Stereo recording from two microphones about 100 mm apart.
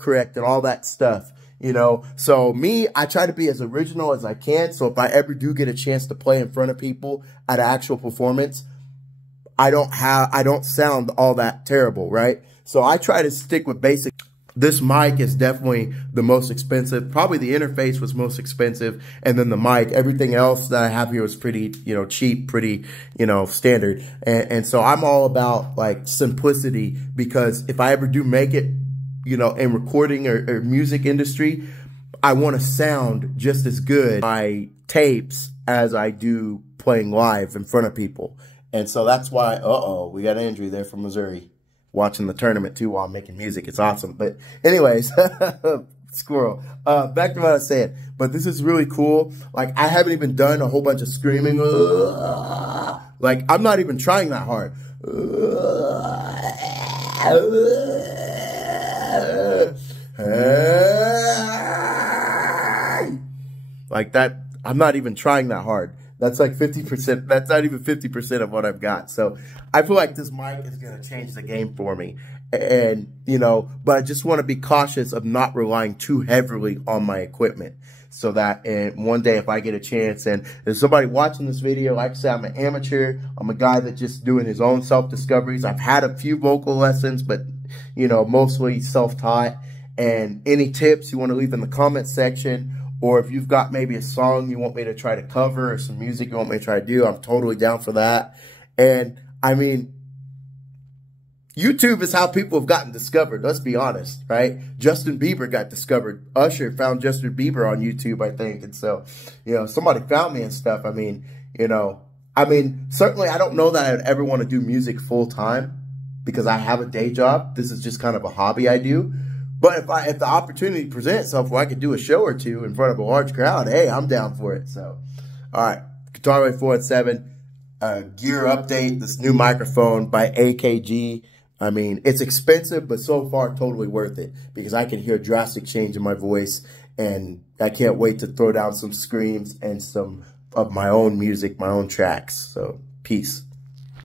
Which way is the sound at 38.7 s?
90° left.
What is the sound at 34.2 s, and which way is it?
Speech, 15° left (ahead or behind).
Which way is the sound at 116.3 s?
20° left (ahead or behind).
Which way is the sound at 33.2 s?
5° left (ahead or behind).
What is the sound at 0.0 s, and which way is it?
Speech, 20° left (ahead or behind).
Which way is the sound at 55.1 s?
35° left (ahead or behind).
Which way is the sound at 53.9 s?
15° left (ahead or behind).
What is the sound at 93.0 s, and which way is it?
Speech, 15° left (ahead or behind).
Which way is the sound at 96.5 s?
30° left (ahead or behind).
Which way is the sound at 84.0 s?
15° left (ahead or behind).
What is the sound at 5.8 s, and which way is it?
Speech, 50° left (ahead or behind).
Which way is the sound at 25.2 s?
65° left (ahead or behind).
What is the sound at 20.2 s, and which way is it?
Speech, 20° left (ahead or behind).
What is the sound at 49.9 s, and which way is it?
Speech, 40° left (ahead or behind).